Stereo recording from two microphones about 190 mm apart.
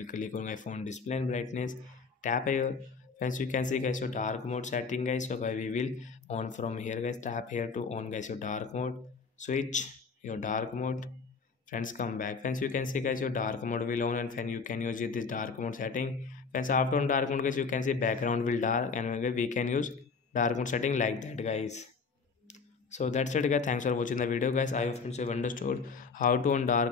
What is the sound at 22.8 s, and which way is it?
A man's voice, 40° left (ahead or behind).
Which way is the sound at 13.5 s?
45° left (ahead or behind).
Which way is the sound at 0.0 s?
45° left (ahead or behind).